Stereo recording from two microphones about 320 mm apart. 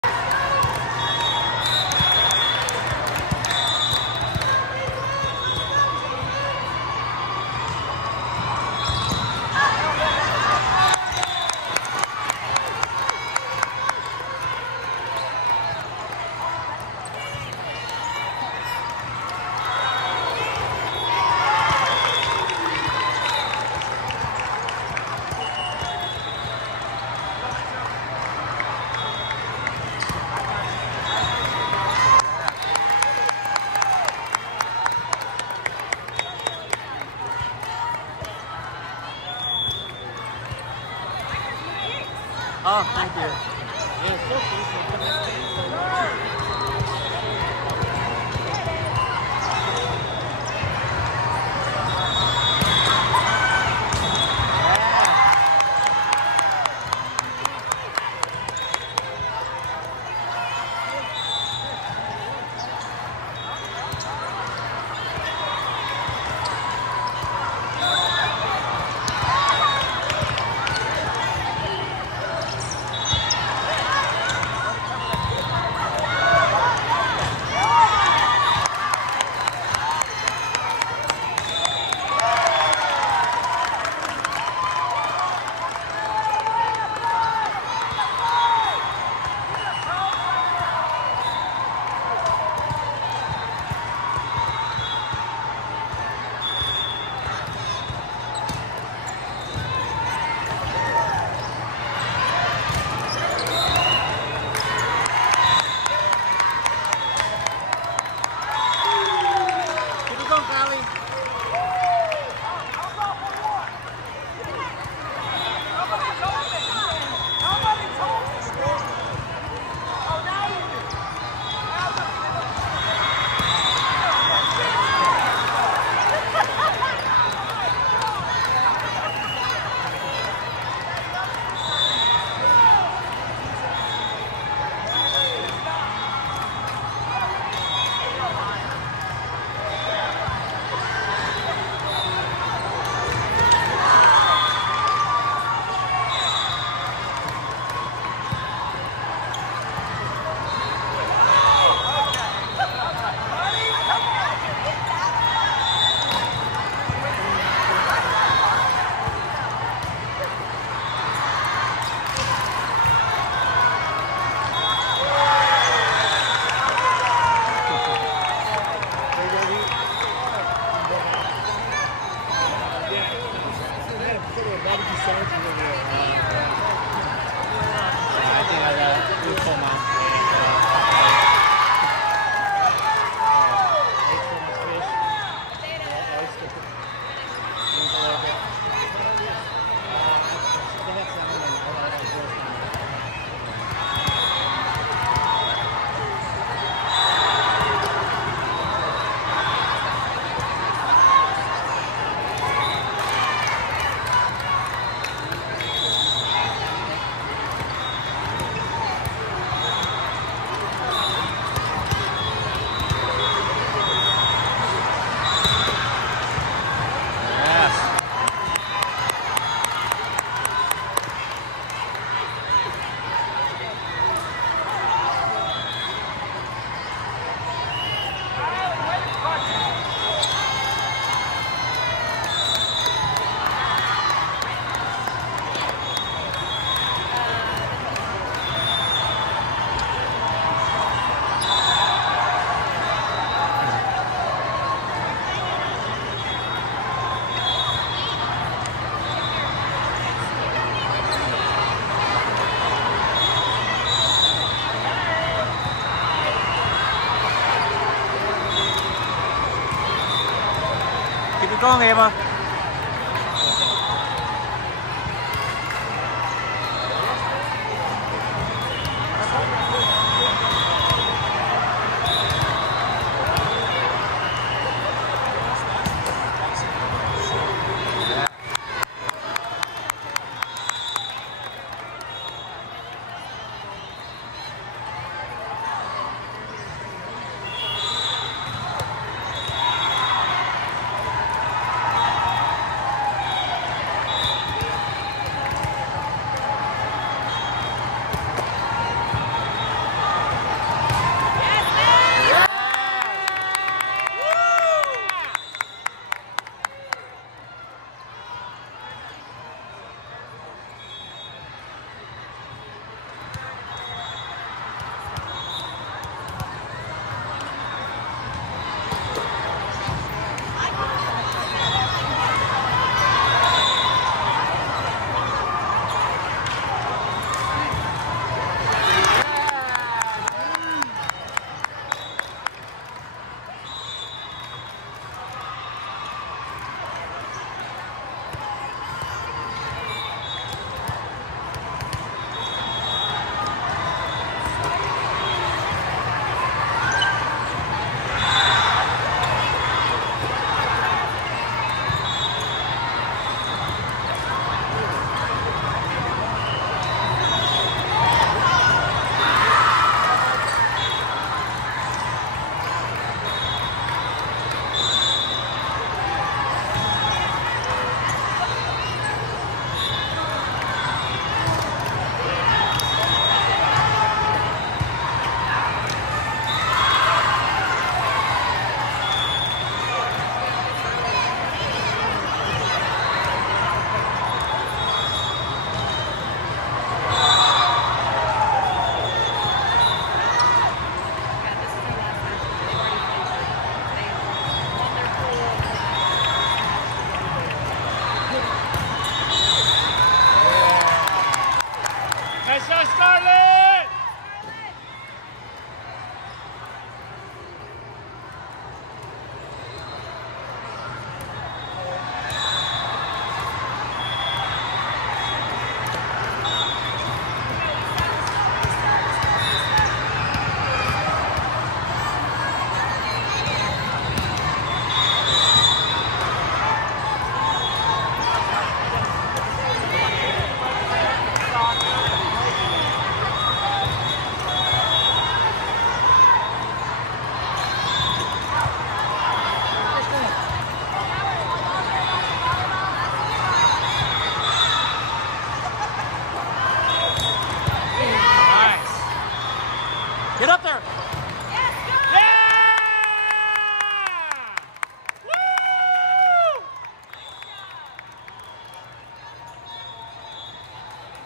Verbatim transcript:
Oh, thank you. Keep it going, Ava. Get up there! Yes, go! Yeah! Woo!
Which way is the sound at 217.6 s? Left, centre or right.
Right.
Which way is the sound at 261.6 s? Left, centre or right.
Centre.